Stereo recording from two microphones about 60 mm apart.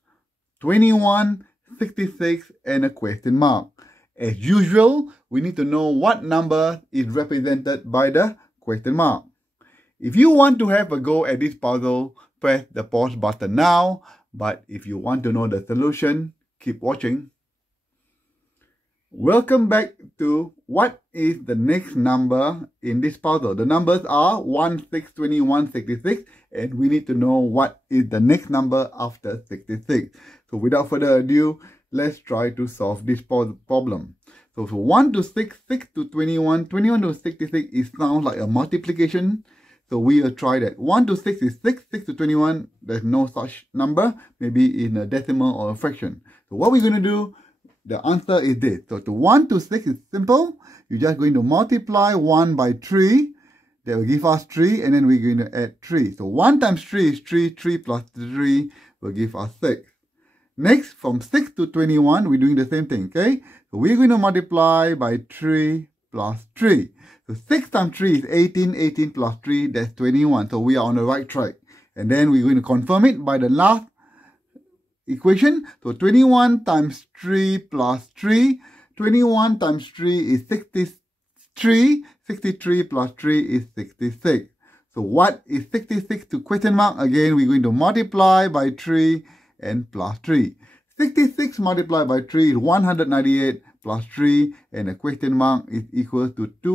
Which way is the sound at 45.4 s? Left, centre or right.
Left.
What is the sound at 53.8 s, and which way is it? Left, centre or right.
Speech, right.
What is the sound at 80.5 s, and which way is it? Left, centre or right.
Speech, left.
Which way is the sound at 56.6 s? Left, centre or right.
Centre.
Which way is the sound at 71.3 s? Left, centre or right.
Left.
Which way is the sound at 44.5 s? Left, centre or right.
Centre.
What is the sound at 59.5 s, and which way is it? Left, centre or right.
Speech, centre.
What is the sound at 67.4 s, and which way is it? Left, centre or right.
Speech, centre.